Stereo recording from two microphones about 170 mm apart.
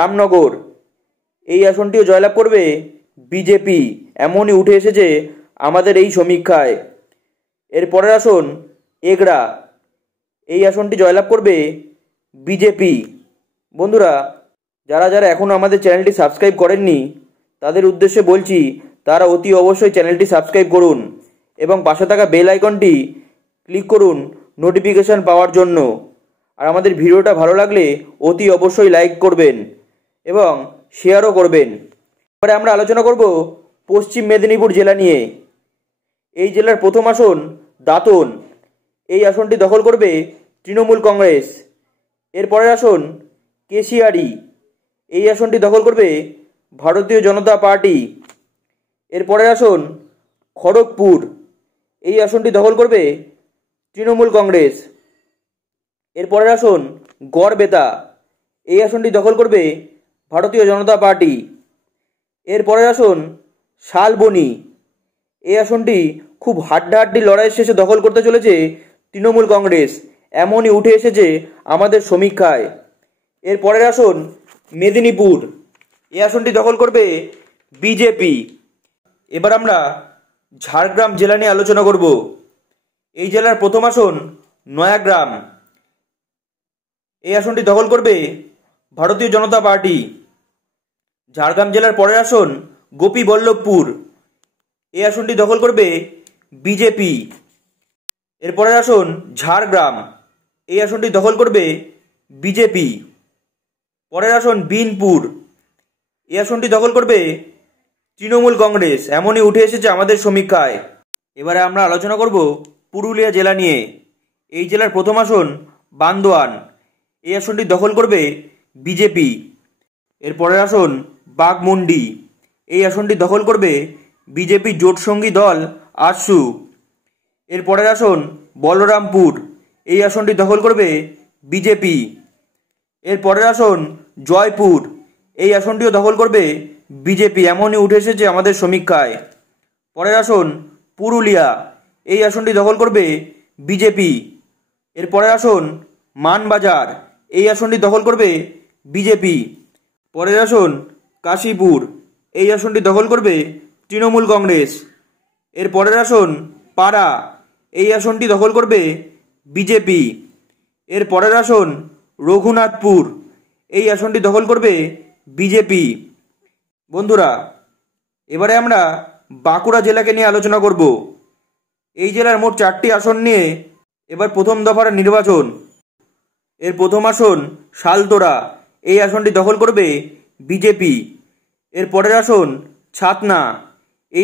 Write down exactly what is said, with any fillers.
রামনগর এই আসনটিও জয়লাভ করবে বিজেপি, এমনই উঠে এসেছে আমাদের এই সমীক্ষায়। এর পরের আসন এগরা, এই আসনটি জয়লাভ করবে বিজেপি। বন্ধুরা, যারা যারা এখনও আমাদের চ্যানেলটি সাবস্ক্রাইব করেননি তাদের উদ্দেশ্যে বলছি তারা অতি অবশ্যই চ্যানেলটি সাবস্ক্রাইব করুন এবং পাশে থাকা বেল আইকনটি ক্লিক করুন নোটিফিকেশান পাওয়ার জন্য। আর আমাদের ভিডিওটা ভালো লাগলে অতি অবশ্যই লাইক করবেন এবং শেয়ারও করবেন। এবারে আমরা আলোচনা করব পশ্চিম মেদিনীপুর জেলা নিয়ে। এই জেলার প্রথম আসন দাঁতন, এই আসনটি দখল করবে তৃণমূল কংগ্রেস। এর পরের আসন কেশিয়ারি, এই আসনটি দখল করবে ভারতীয় জনতা পার্টি। এর পরের আসন খড়গপুর, এই আসনটি দখল করবে তৃণমূল কংগ্রেস। এর পরের আসন গড়বেতা, এই আসনটি দখল করবে ভারতীয় জনতা পার্টি। এর পরের আসন শালবনী, এই আসনটি খুব হাড্ডাহাড্ডি লড়াইয়ের শেষে দখল করতে চলেছে তৃণমূল কংগ্রেস, এমনই উঠে এসেছে আমাদের সমীক্ষায়। এর পরের আসন মেদিনীপুর, এই আসনটি দখল করবে বিজেপি। এবার আমরা ঝাড়গ্রাম জেলা নিয়ে আলোচনা করব। এই জেলার প্রথম আসন নয়াগ্রাম, এই আসনটি দখল করবে ভারতীয় জনতা পার্টি। ঝাড়গ্রাম জেলার পরের আসন গোপীবল্লভপুর, এই আসনটি দখল করবে বিজেপি। এর পরের আসন ঝাড়গ্রাম, এই আসনটি দখল করবে বিজেপি। পরের আসন বিনপুর, এই আসনটি দখল করবে তৃণমূল কংগ্রেস, এমনই উঠে এসেছে আমাদের সমীক্ষায়। এবারে আমরা আলোচনা করব পুরুলিয়া জেলা নিয়ে। এই জেলার প্রথম আসন বান্দোয়ান, এই আসনটি দখল করবে বিজেপি। এর পরের আসন বাঘমুন্ডি, এই আসনটি দখল করবে বিজেপি জোটসঙ্গী দল আসু। এর পরের আসন বলরামপুর, এই আসনটি দখল করবে বিজেপি। এর পরের আসন জয়পুর, এই আসনটিও দখল করবে বিজেপি, এমনই উঠে এসেছে আমাদের সমীক্ষায়। পরের আসন পুরুলিয়া, এই আসনটি দখল করবে বিজেপি। এর পরের আসন মানবাজার, এই আসনটি দখল করবে বিজেপি। পরের আসন কাশীপুর, এই আসনটি দখল করবে তৃণমূল কংগ্রেস। এর পরের আসন পাড়া, এই আসনটি দখল করবে বিজেপি। এর পরের আসন রঘুনাথপুর, এই আসনটি দখল করবে বিজেপি। বন্ধুরা, এবারে আমরা বাঁকুড়া জেলাকে নিয়ে আলোচনা করব। এই জেলার মোট চারটি আসন নিয়ে এবার প্রথম দফার নির্বাচন। এর প্রথম আসন শালতোরা, এই আসনটি দখল করবে বিজেপি। এর পরের আসন ছাতনা, এই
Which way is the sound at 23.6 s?
10° left (ahead or behind).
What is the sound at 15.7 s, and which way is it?
A man's voice, 10° left (ahead or behind).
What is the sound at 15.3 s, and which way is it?
Speech, 10° right (ahead or behind).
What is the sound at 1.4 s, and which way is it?
A man's voice, 10° left (ahead or behind).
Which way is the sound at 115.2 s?
20° left (ahead or behind).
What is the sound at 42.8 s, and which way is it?
A man's voice, 5° right (ahead or behind).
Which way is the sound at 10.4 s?
10° left (ahead or behind).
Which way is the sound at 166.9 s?
20° left (ahead or behind).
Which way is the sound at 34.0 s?
10° left (ahead or behind).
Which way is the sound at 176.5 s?
15° left (ahead or behind).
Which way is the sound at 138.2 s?
20° left (ahead or behind).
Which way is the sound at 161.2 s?
20° left (ahead or behind).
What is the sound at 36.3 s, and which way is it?
A man's voice, 10° left (ahead or behind).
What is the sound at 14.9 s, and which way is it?
Speech, 10° left (ahead or behind).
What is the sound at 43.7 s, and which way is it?
A man's voice, 10° left (ahead or behind).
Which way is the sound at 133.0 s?
20° left (ahead or behind).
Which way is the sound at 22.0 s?
10° left (ahead or behind).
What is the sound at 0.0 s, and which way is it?
A man's voice, 5° left (ahead or behind).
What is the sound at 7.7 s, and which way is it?
Speech, 10° left (ahead or behind).